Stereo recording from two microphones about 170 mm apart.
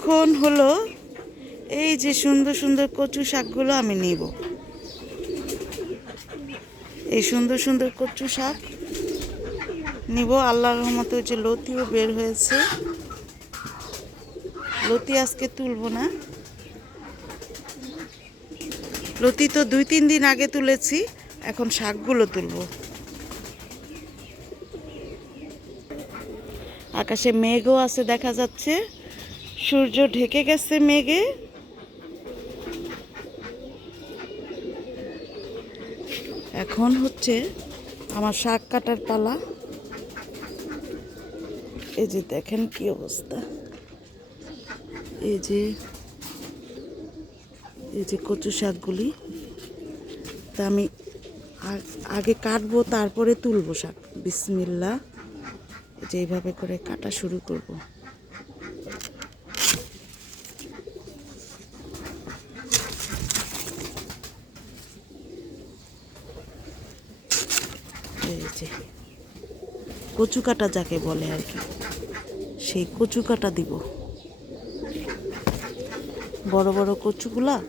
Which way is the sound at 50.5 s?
5° right (ahead or behind).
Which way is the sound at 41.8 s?
Centre (ahead or behind).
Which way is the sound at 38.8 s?
25° left (ahead or behind).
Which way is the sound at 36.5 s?
10° left (ahead or behind).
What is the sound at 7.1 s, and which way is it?
Speech, 15° right (ahead or behind).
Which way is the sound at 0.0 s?
10° right (ahead or behind).